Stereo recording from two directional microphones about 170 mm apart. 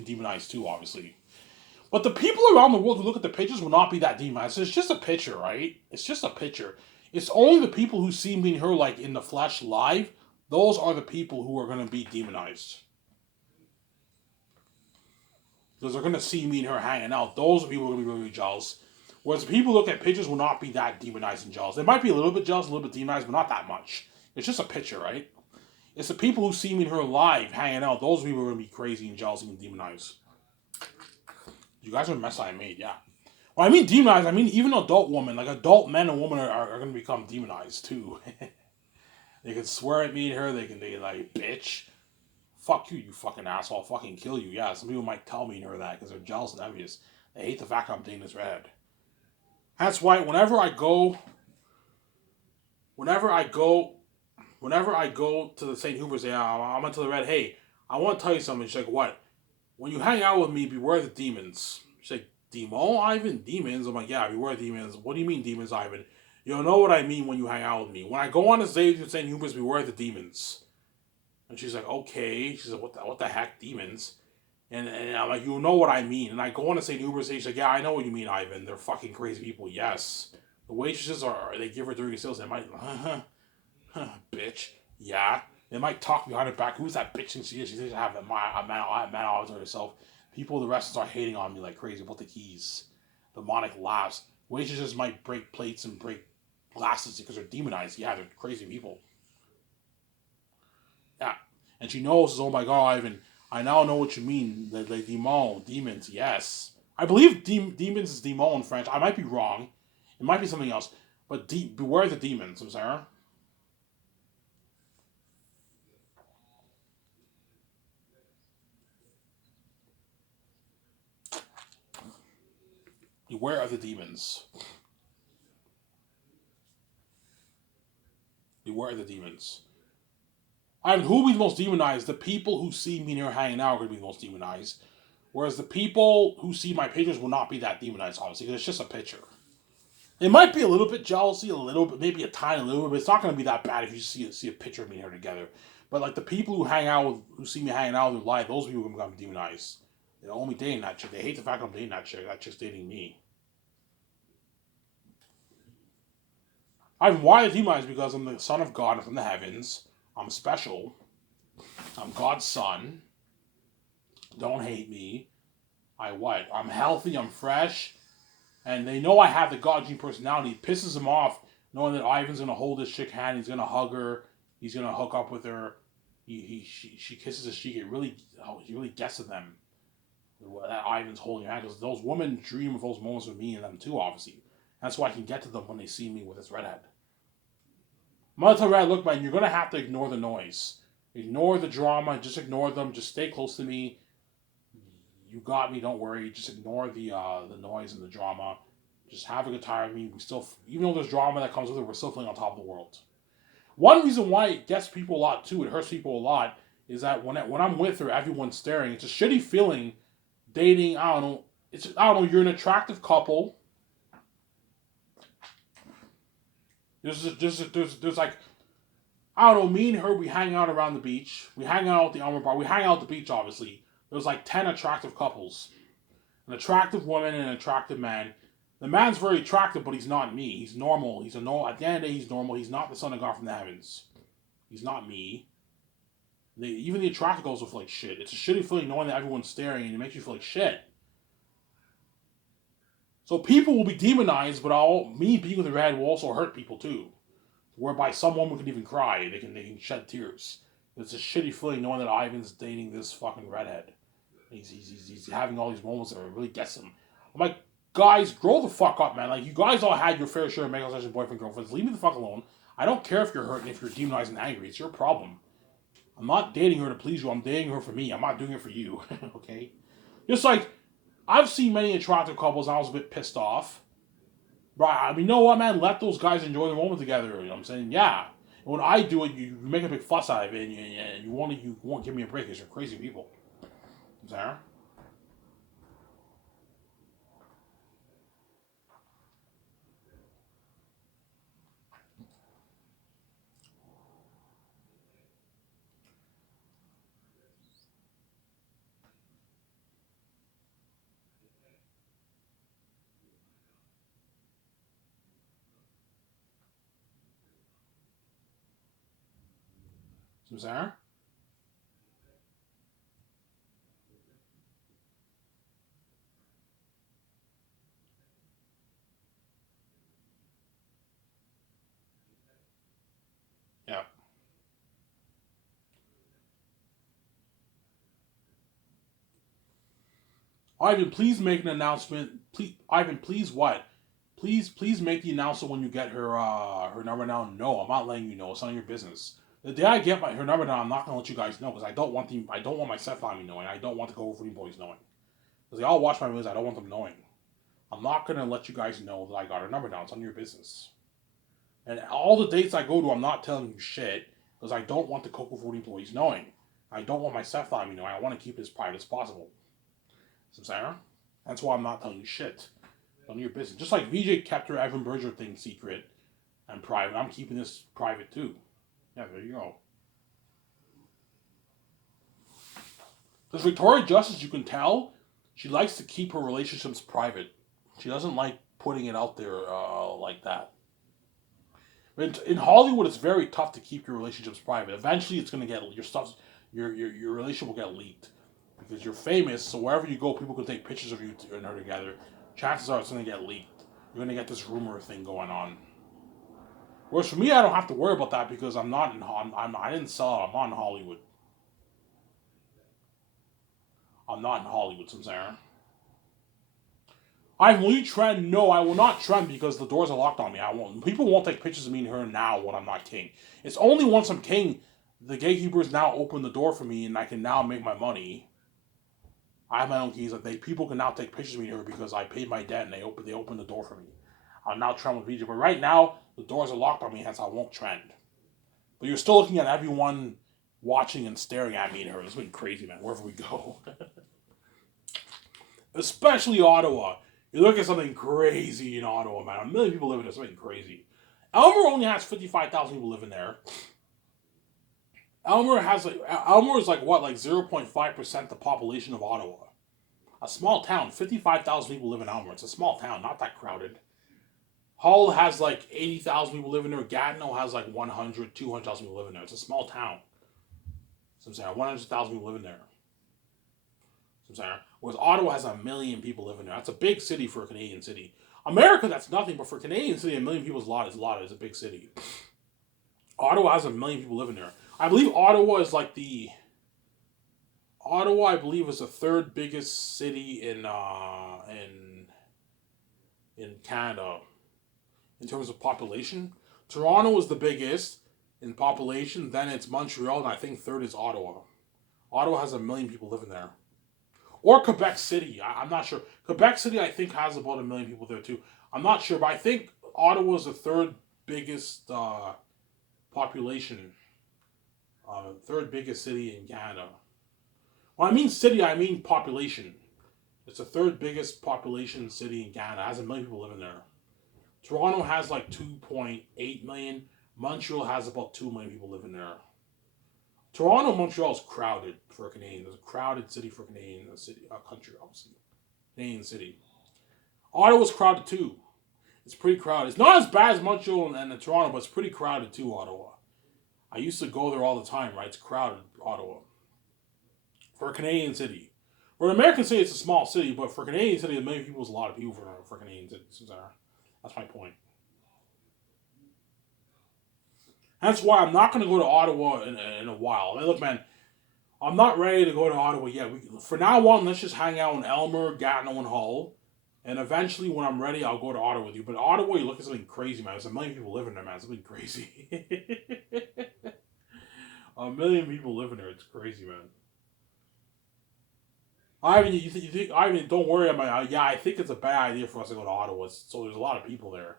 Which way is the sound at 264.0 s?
25° right (ahead or behind).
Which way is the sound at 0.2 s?
25° right (ahead or behind).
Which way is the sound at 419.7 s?
25° right (ahead or behind).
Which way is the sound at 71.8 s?
30° right (ahead or behind).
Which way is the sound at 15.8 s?
30° right (ahead or behind).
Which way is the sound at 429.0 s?
25° right (ahead or behind).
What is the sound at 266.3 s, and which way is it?
Speech, 25° right (ahead or behind).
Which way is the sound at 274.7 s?
25° right (ahead or behind).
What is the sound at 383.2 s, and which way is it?
Speech, 20° right (ahead or behind).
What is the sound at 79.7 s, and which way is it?
A man's voice, 35° right (ahead or behind).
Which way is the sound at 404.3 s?
25° right (ahead or behind).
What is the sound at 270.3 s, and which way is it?
Speech, 25° right (ahead or behind).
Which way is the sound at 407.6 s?
25° right (ahead or behind).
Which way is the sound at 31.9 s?
30° right (ahead or behind).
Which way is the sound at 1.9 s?
20° right (ahead or behind).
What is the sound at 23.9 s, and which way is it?
Speech, 30° right (ahead or behind).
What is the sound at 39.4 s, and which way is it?
Speech, 25° right (ahead or behind).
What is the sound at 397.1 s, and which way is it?
Speech, 25° right (ahead or behind).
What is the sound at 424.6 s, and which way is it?
Speech, 20° right (ahead or behind).